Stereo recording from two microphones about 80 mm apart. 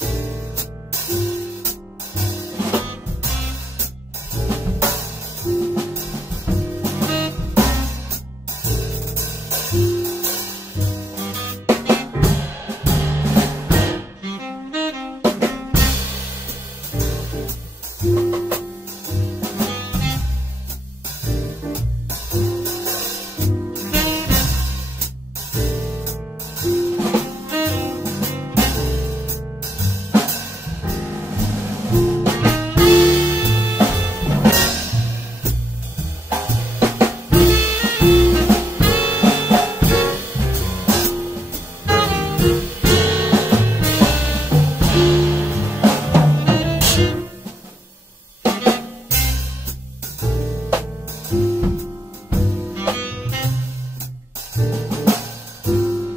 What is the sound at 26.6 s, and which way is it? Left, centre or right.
Music, right.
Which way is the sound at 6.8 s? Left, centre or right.
Right.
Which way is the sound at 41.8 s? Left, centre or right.
Right.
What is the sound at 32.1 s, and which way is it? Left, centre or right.
Music, right.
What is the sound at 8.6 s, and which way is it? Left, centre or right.
Music, right.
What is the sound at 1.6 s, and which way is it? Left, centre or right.
Music, right.